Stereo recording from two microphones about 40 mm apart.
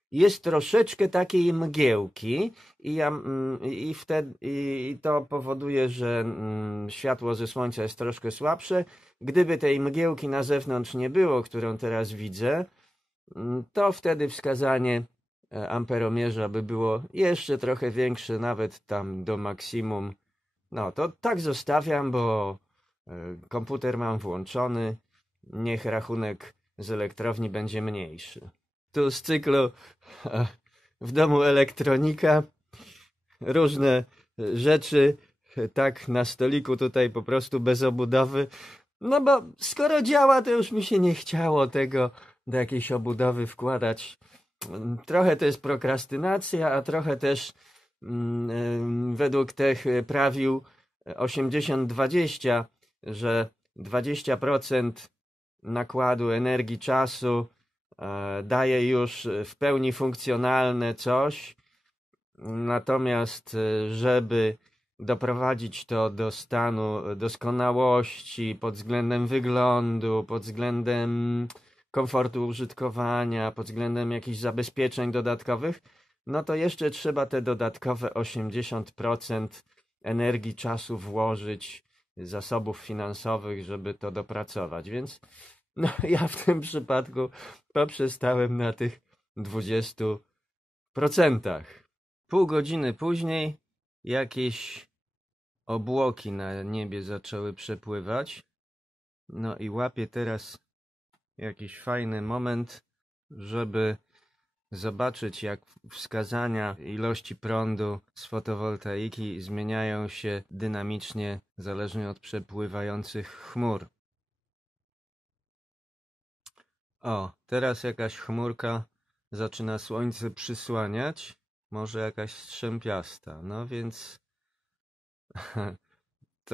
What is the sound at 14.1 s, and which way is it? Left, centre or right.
Speech, left.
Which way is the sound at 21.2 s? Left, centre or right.
Centre.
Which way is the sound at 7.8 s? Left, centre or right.
Right.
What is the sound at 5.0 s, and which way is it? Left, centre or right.
Speech, right.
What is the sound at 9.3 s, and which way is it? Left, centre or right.
Speech, centre.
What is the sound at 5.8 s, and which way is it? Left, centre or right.
Speech, centre.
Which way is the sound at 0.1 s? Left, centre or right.
Centre.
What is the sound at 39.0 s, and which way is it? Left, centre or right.
Speech, centre.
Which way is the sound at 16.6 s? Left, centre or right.
Right.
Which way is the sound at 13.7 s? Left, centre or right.
Centre.